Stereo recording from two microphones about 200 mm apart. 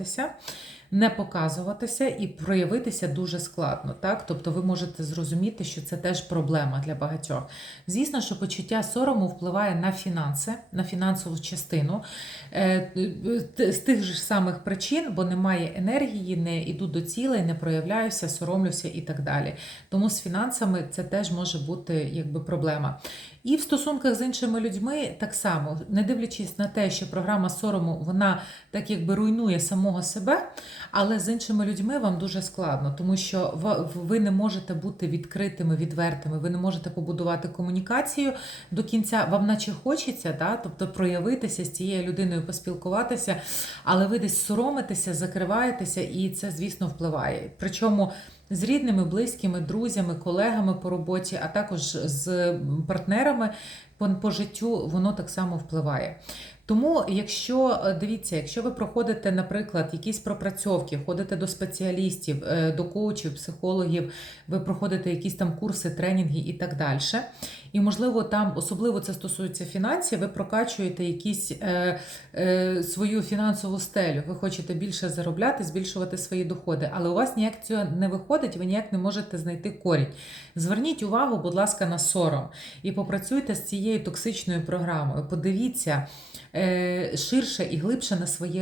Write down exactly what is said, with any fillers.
не показуватися і проявитися дуже складно. Так? Тобто ви можете зрозуміти, що це теж проблема для багатьох. Звісно, що почуття сорому впливає на фінанси, на фінансову частину. З тих ж самих причин, бо немає енергії, не йду до цілей, не проявляюся, соромлюся і так далі. Тому з фінансами це теж може бути якби проблема. І в стосунках з іншими людьми так само, не дивлячись на те, що програма сорому, вона так якби руйнує самого себе, але з іншими людьми вам дуже складно, тому що ви не можете бути відкритими, відвертими, ви не можете побудувати комунікацію до кінця, вам наче хочеться, да? Тобто проявитися з цією людиною, поспілкуватися, але ви десь соромитеся, закриваєтеся, і це, звісно, впливає. Причому з рідними, близькими, друзями, колегами по роботі, а також з партнерами по життю, воно так само впливає. Тому, якщо, дивіться, якщо ви проходите, наприклад, якісь пропрацьовки, ходите до спеціалістів, до коучів, психологів, ви проходите якісь там курси, тренінги і так далі, і, можливо, там, особливо це стосується фінансів, ви прокачуєте якісь е, е, свою фінансову стелю, ви хочете більше заробляти, збільшувати свої доходи, але у вас ніяк цього не виходить, ви ніяк не можете знайти корінь. Зверніть увагу, будь ласка, на сором і попрацюйте з цією токсичною програмою, подивіться е, ширше і глибше на своє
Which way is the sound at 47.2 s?
Centre (ahead or behind).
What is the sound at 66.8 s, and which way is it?
Speech, centre (ahead or behind).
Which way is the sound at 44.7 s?
Centre (ahead or behind).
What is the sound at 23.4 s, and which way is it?
Speech, centre (ahead or behind).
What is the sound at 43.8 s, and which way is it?
Speech, centre (ahead or behind).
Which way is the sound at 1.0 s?
Centre (ahead or behind).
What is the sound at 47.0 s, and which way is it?
Speech, 20° left (ahead or behind).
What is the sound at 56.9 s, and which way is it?
A woman's voice, centre (ahead or behind).